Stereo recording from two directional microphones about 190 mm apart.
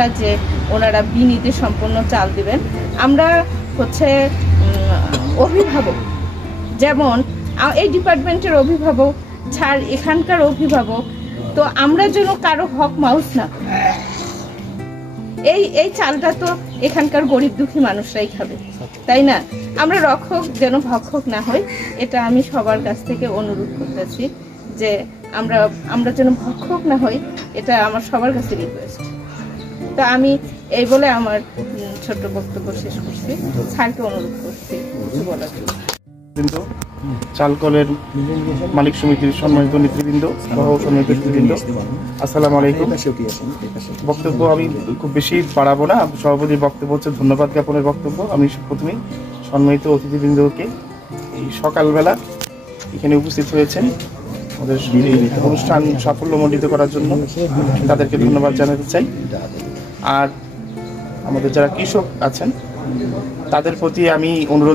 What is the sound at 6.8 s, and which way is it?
Speech, 10° right (ahead or behind).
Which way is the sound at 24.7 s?
10° right (ahead or behind).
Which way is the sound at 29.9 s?
15° right (ahead or behind).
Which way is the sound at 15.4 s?
10° right (ahead or behind).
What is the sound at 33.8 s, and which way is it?
Speech, 10° right (ahead or behind).